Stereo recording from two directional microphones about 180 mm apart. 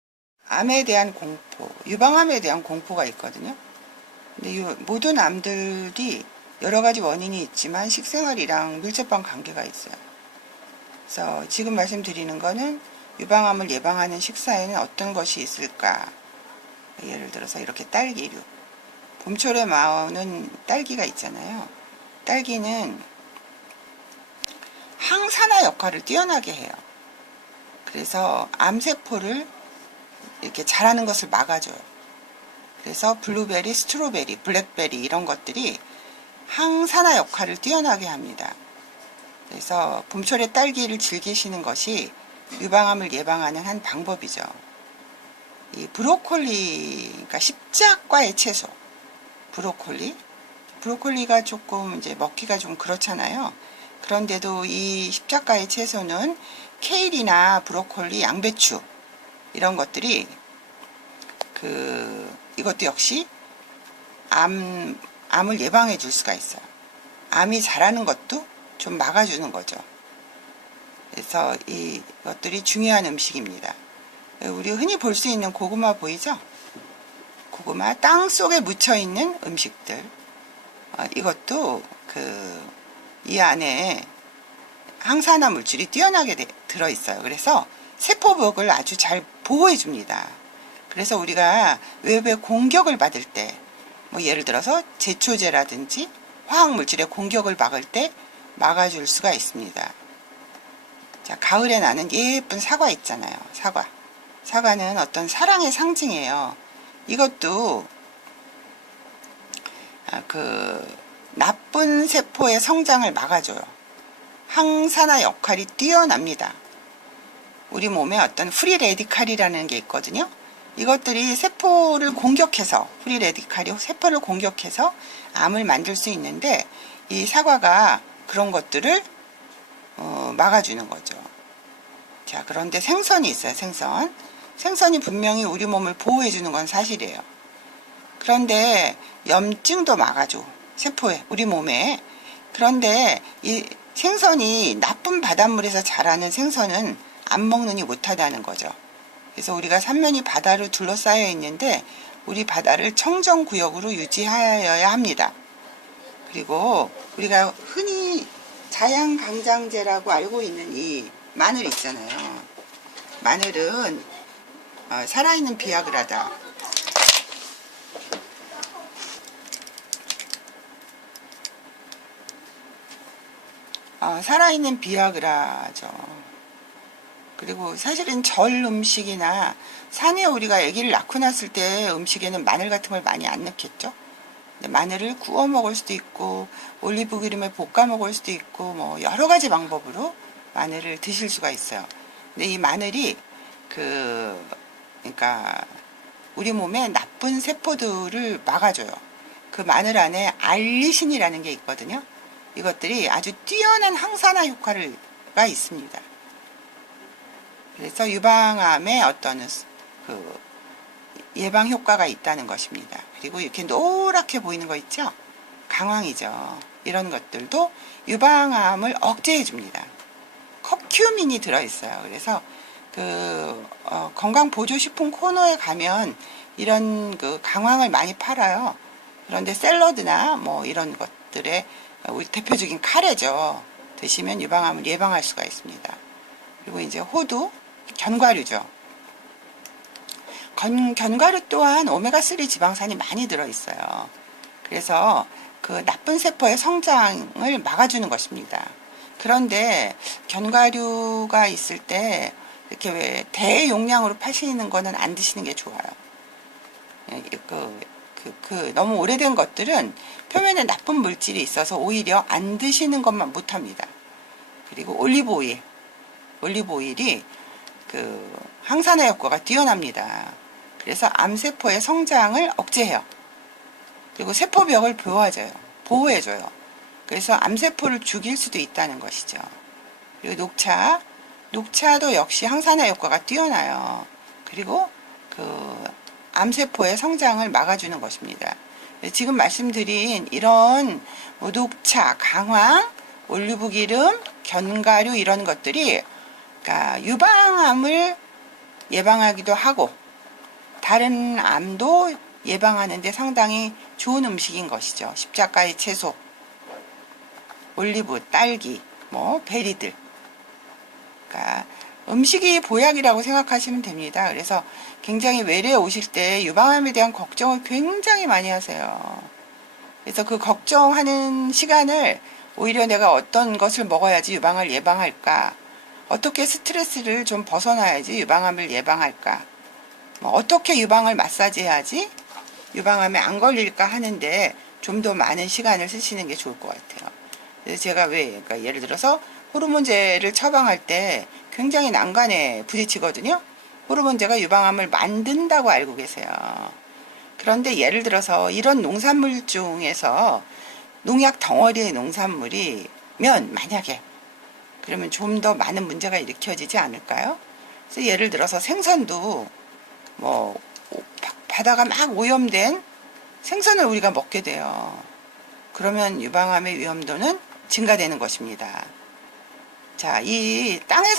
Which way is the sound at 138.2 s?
40° right (ahead or behind).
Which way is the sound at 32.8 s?
40° right (ahead or behind).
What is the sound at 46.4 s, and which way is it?
Snoring, 40° right (ahead or behind).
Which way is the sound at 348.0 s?
40° right (ahead or behind).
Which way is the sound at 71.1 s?
40° right (ahead or behind).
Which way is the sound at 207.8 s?
40° right (ahead or behind).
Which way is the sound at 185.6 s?
40° right (ahead or behind).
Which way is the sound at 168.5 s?
15° right (ahead or behind).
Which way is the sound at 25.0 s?
40° right (ahead or behind).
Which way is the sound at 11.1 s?
45° right (ahead or behind).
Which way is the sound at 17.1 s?
40° right (ahead or behind).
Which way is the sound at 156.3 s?
40° right (ahead or behind).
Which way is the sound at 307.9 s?
35° right (ahead or behind).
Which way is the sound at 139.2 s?
40° right (ahead or behind).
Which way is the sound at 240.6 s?
35° right (ahead or behind).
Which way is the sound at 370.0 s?
35° right (ahead or behind).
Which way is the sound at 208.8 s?
40° right (ahead or behind).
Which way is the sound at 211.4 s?
40° right (ahead or behind).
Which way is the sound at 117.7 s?
40° right (ahead or behind).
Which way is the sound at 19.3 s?
40° right (ahead or behind).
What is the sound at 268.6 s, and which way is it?
Speech, 35° right (ahead or behind).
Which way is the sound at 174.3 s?
45° right (ahead or behind).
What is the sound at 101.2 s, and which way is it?
Speech, 40° right (ahead or behind).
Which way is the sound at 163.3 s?
50° right (ahead or behind).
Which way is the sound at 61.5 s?
40° right (ahead or behind).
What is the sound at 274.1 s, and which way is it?
Speech, 35° right (ahead or behind).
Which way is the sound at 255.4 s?
35° right (ahead or behind).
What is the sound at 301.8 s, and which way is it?
A woman's voice, 35° right (ahead or behind).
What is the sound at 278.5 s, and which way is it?
Speech, 35° right (ahead or behind).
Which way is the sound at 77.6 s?
40° right (ahead or behind).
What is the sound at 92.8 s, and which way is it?
Speech, 40° right (ahead or behind).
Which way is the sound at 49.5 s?
40° right (ahead or behind).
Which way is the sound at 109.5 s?
40° right (ahead or behind).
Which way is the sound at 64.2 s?
40° right (ahead or behind).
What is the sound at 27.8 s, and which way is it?
Speech, 40° right (ahead or behind).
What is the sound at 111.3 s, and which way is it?
Speech, 40° right (ahead or behind).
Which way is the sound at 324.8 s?
40° right (ahead or behind).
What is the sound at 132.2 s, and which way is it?
Speech, 40° right (ahead or behind).